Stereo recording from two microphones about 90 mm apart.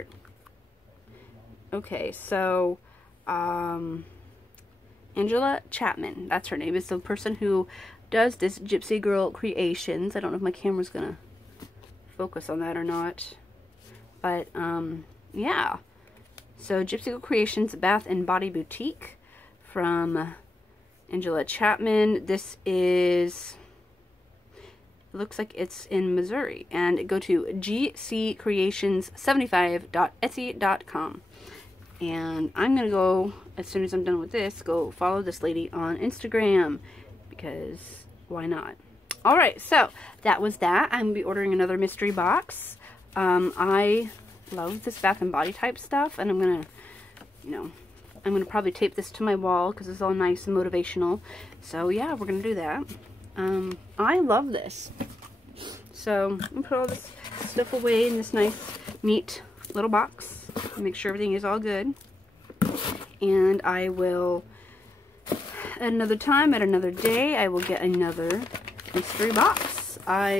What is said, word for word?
Okay, so um, Angela Chapman, that's her name, is the person who does this Gypsy Girl Creations. I don't know if my camera's gonna focus on that or not, but um, yeah. So Gypsy Girl Creations Bath and Body Boutique from Angela Chapman. This is, it looks like it's in Missouri, and go to g c creations seventy-five dot etsy dot com. And I'm gonna go, as soon as I'm done with this, go follow this lady on Instagram, because why not? Alright, so that was that. I'm gonna be ordering another mystery box. Um, I love this Bath and Body type stuff, and I'm gonna, you know, I'm gonna probably tape this to my wall because it's all nice and motivational. So yeah, we're gonna do that. Um, I love this. So I'm gonna put all this stuff away in this nice, neat little box. Make sure everything is all good. And I will, at another time, at another day, I will get another mystery box. I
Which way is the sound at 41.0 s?
15° right (ahead or behind).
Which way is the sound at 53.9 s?
15° right (ahead or behind).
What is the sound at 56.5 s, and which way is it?
Speech, 25° left (ahead or behind).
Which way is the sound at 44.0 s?
25° left (ahead or behind).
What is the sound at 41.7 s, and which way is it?
Speech, 20° left (ahead or behind).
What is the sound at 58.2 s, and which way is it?
Speech, 15° left (ahead or behind).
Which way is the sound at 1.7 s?
20° left (ahead or behind).